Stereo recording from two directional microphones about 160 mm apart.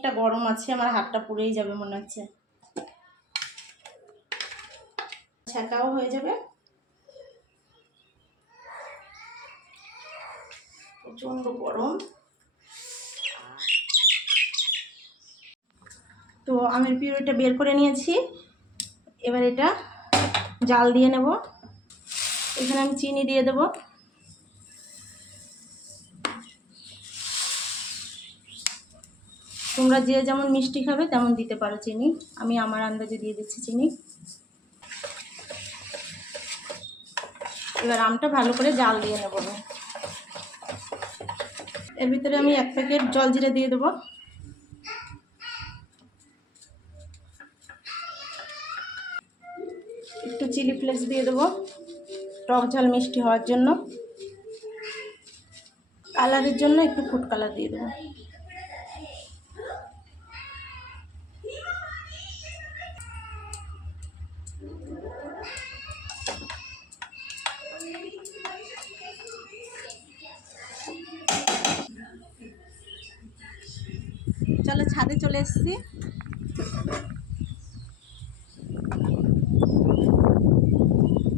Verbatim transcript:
একটা গরম আছে, আমার হাতটা পুড়েই যাবে মনে হচ্ছে। ছাকাও হয়ে যাবে। প্রচণ্ড গরম। তো আমের পিউরিটা বের করে নিয়েছি, এবার এটা জাল দিয়ে নেব। এখানে আমি চিনি দিয়ে দেব। তোমরা যে যেমন মিষ্টি খাবে তেমন দিতে পারো চিনি, আমি আমার আন্দাজে দিয়ে দিচ্ছি চিনি। এবার আমটা ভালো করে জাল দিয়ে নেব। এর ভিতরে আমি এক প্যাকেট জলজিরা দিয়ে দেবো। একটু চিলি ফ্লেক্স দিয়ে দেবো টক ঝাল মিষ্টি হওয়ার জন্য। কালারের জন্য একটু ফুড কালার দিয়ে দেবো। চলো ছাদে চলে এসেছি।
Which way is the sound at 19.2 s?
5° right (ahead or behind).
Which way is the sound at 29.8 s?
Centre (ahead or behind).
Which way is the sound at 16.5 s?
30° right (ahead or behind).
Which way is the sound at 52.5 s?
10° left (ahead or behind).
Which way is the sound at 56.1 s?
20° left (ahead or behind).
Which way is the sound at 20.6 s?
10° right (ahead or behind).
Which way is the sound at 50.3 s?
10° left (ahead or behind).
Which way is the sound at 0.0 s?
50° right (ahead or behind).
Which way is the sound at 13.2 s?
60° right (ahead or behind).